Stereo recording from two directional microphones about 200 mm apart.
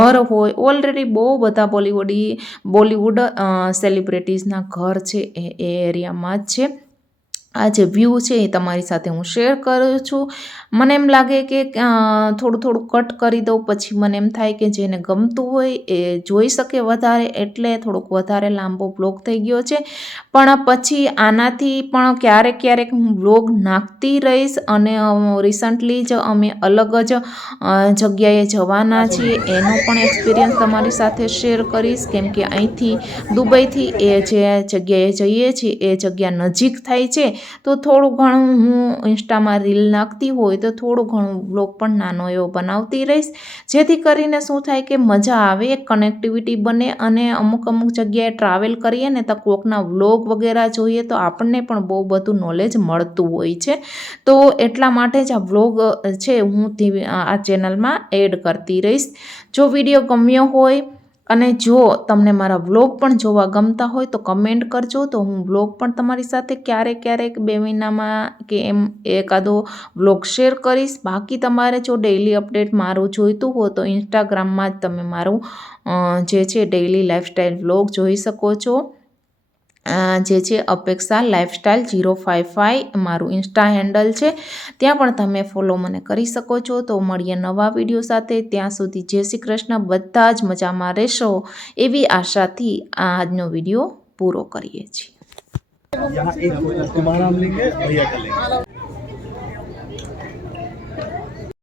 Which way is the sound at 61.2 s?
Centre (ahead or behind).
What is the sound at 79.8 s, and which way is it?
Speech, centre (ahead or behind).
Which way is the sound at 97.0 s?
40° left (ahead or behind).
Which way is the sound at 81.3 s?
Centre (ahead or behind).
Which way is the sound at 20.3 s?
Centre (ahead or behind).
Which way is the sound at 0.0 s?
Centre (ahead or behind).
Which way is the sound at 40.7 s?
Centre (ahead or behind).